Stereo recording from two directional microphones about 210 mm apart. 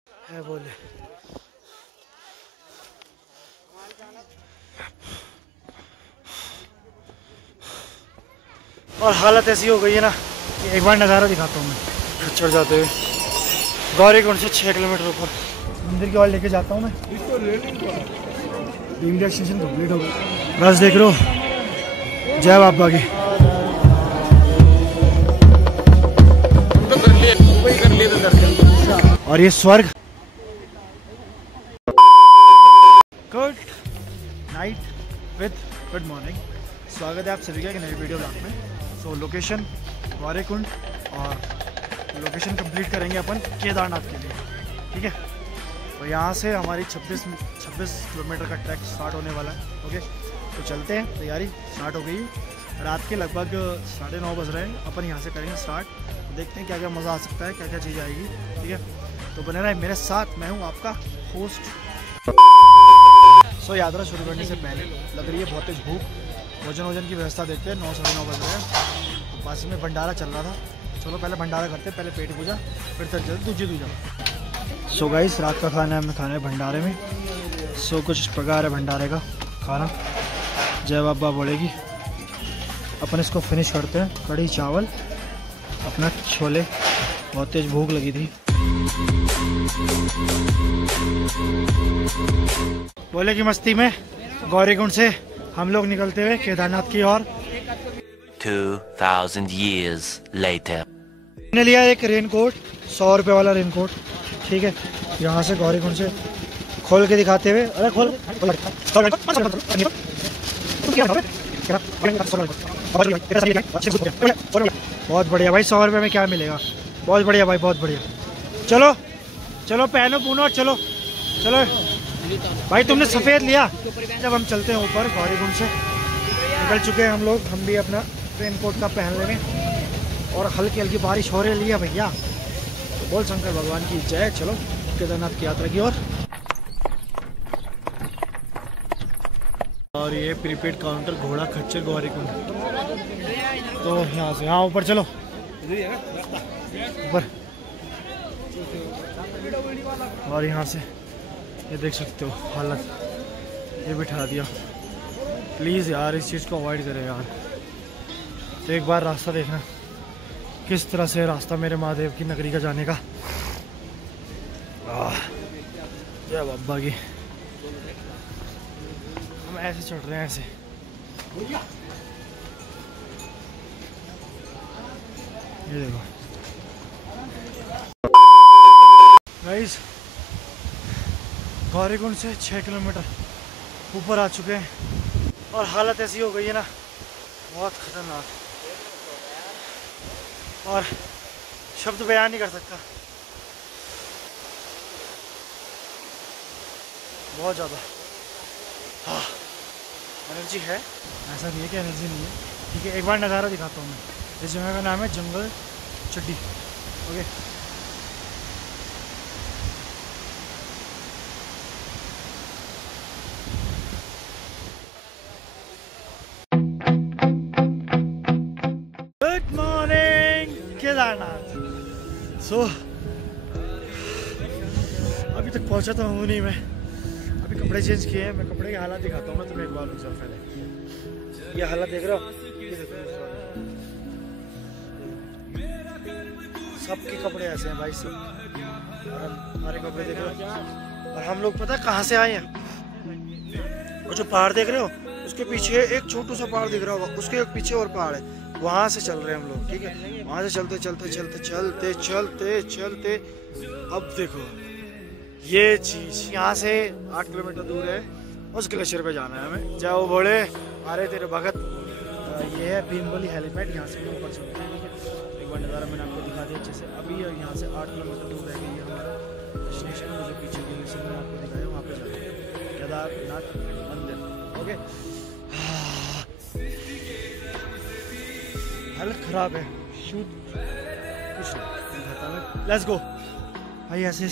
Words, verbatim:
है बोले और हालत ऐसी हो गई है ना कि एक बार नज़ारा दिखाता हूँ मैं खच्चर जाते हुए गौरीकुंड से छः किलोमीटर ऊपर मंदिर की ओर लेके जाता हूँ मैं। इंडिया स्टेशन कंप्लीट हो गया, बस देख रहे हो। जय बाबा की। और ये स्वर्ग। Good night with good morning, स्वागत है आप सभी का एक नई वीडियो ब्लॉग में। सो लोकेशन गौरीकुंड और लोकेशन कंप्लीट करेंगे अपन केदारनाथ के लिए, ठीक है। तो यहाँ से हमारी छब्बीस छब्बीस किलोमीटर का ट्रैक स्टार्ट होने वाला है। ओके, तो चलते हैं, तैयारी स्टार्ट हो गई। रात के लगभग साढ़े नौ बज रहे हैं, अपन यहाँ से करेंगे स्टार्ट। तो देखते हैं क्या क्या मज़ा आ सकता है, क्या क्या चीज़ आएगी, ठीक है। तो बने रहे मेरे साथ, मैं हूँ आपका होस्ट। सो यात्रा शुरू करने से पहले लग रही है बहुत तेज भूख। भोजन वोजन की व्यवस्था देखते हैं, नौ साढ़े नौ बज रहे हैं। तो पास में भंडारा चल रहा था, चलो पहले भंडारा करते हैं, पहले पेट पूजा फिर चल चलते दूजी दूजा। सो गाइस, रात का खाना है, हमें खाना है भंडारे में। सो so, कुछ इस प्रकार है भंडारे का खाना। जय बाबा बोलेगी। अपन इसको फिनिश करते हैं। कढ़ी चावल, अपना छोले। बहुत तेज भूख लगी थी। बोले की मस्ती में गौरीकुंड से हम लोग निकलते हुए केदारनाथ की ओर। two thousand years later मैंने लिया एक रेनकोट, सौ रुपये वाला रेनकोट, ठीक है। यहाँ से गौरीकुंड से खोल के दिखाते हुए, अरे खोल बहुत बढ़िया भाई, सौ रुपये में क्या मिलेगा। बहुत बढ़िया भाई, बहुत बढ़िया। चलो चलो पहनो पूनो, चलो चलो भाई। तुमने सफ़ेद लिया। जब हम चलते हैं ऊपर गौरीकुंड से निकल चुके हैं हम लोग, हम भी अपना रेनकोट का पहन लेंगे। और हल्की हल्की बारिश हो रही है भैया। तो बोल शंकर भगवान की जय। चलो केदारनाथ की यात्रा की ओर। और ये प्रीपेड काउंटर घोड़ा खच्चर गौरीकुंड। तो यहाँ से यहाँ ऊपर चलो, ऊपर। और यहाँ से ये देख सकते हो हालत, ये बिठा दिया। प्लीज़ यार इस चीज़ को अवॉइड करें यार। तो एक बार रास्ता देखना किस तरह से रास्ता मेरे महादेव की नगरी का जाने का। जय बाबा की। हम ऐसे चढ़ रहे हैं, ऐसे। ये देखो गाइस, गौरीकुंड से छः किलोमीटर ऊपर आ चुके हैं। और हालत ऐसी हो गई है ना, बहुत खतरनाक। और शब्द बयान नहीं कर सकता, बहुत ज़्यादा। हाँ, एनर्जी है, ऐसा नहीं है कि एनर्जी नहीं है, ठीक है। एक बार नज़ारा दिखाता हूँ मैं। इस जगह का नाम है जंगल चड्डी। Okay, good morning Kedarnath. सो अभी तक पहुंचा तो हूँ नहीं मैं, अभी कपड़े चेंज किए हैं। मैं कपड़े की हालत दिखाता हूँ मैं तुम्हें एक बार। रुक जाओ पहले, ये हालत देख रहे हो, सबके कपड़े ऐसे हैं भाई, सब। हमारे कपड़े देख रहे हो। और हम लोग पता है कहाँ से आए हैं? वो जो पहाड़ देख रहे हो, उसके पीछे एक छोटू सा पहाड़ दिख रहा होगा, उसके एक पीछे और पहाड़ है, वहाँ से चल रहे हैं हम लोग, ठीक है। वहाँ से चलते चलते चलते चलते चलते चलते अब देखो ये चीज़। यहाँ से आठ किलोमीटर दूर है, उस ग्लेशियर पे जाना है हमें। जाओ बोले अरे तेरे भगत। ये है भीमबली हेलीपैड, यहाँ से ऊपर चलते हैं, ठीक है। एक बार नज़ारा मैंने आपको दिखा दिया अच्छे से। अभी यहाँ से आठ किलोमीटर दूर रह गई है हमारा डेस्टिनेशन, जो पीछे ग्लेशियर में आपको दिखाया वहाँ पे जाते हैं, केदारनाथ मंदिर। ओके, हालत ख़राब है, शूट कुछ नहीं। लेट्स गो भाई। ऐसे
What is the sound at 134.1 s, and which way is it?
Speech, centre (ahead or behind).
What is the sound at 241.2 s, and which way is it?
A man's voice, 5° left (ahead or behind).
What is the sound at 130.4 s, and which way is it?
Speech, centre (ahead or behind).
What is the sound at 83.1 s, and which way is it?
Speech, 15° left (ahead or behind).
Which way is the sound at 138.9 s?
Centre (ahead or behind).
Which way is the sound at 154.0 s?
5° left (ahead or behind).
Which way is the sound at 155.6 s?
10° left (ahead or behind).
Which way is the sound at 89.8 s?
Centre (ahead or behind).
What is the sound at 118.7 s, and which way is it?
Speech, centre (ahead or behind).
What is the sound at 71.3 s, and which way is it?
Speech, centre (ahead or behind).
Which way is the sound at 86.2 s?
5° left (ahead or behind).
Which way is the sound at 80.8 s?
Centre (ahead or behind).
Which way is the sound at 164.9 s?
10° left (ahead or behind).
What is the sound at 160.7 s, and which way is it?
Speech, 10° left (ahead or behind).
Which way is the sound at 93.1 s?
5° left (ahead or behind).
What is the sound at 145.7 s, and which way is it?
Speech, 50° left (ahead or behind).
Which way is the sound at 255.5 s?
5° left (ahead or behind).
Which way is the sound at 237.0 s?
Centre (ahead or behind).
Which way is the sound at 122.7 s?
Centre (ahead or behind).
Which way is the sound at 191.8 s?
Centre (ahead or behind).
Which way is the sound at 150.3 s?
15° left (ahead or behind).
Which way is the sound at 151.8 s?
5° left (ahead or behind).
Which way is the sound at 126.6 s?
Centre (ahead or behind).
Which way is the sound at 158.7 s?
5° left (ahead or behind).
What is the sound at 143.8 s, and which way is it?
Speech, 25° left (ahead or behind).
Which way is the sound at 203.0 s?
Centre (ahead or behind).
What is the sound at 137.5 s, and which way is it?
Clip-clop, centre (ahead or behind).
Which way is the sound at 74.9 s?
10° left (ahead or behind).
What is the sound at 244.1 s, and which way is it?
A man's voice, 5° left (ahead or behind).